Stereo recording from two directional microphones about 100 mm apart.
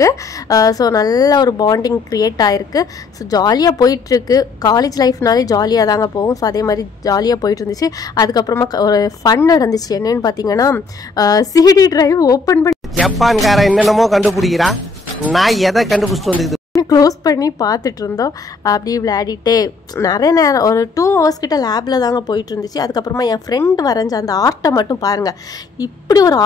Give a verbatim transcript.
So நல்ல ஒரு bonding create ஆகிருக்கு. ஸோ ஜாலியாக போயிட்டுருக்கு. காலேஜ் லைஃப்னாலே ஜாலியாக தாங்க போகும். ஸோ அதே மாதிரி ஜாலியாக போயிட்டு இருந்துச்சு. அதுக்கப்புறமா ஒரு ஃபன் நடந்துச்சு. என்னன்னு பார்த்தீங்கன்னா சிடி டிரைவ் ஓப்பன் பண்ணி ஜப்பான்காரன் என்னென்னமோ கண்டுபிடிக்கிறான், நான் எதை கண்டுபிடிச்சிட்டு வந்து க்ளோஸ் பண்ணி பார்த்துட்டு இருந்தோம். அப்படி விளையாடிட்டே நிறைய நேரம் ஒரு டூ ஹவர்ஸ் கிட்ட லேபில் தாங்க போயிட்டு இருந்துச்சு. அதுக்கப்புறமா என் ஃப்ரெண்ட் வரைஞ்ச அந்த ஆர்ட்டை மட்டும் பாருங்கள். இப்படி ஒரு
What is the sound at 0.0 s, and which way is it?
A woman's voice, 35° left (ahead or behind).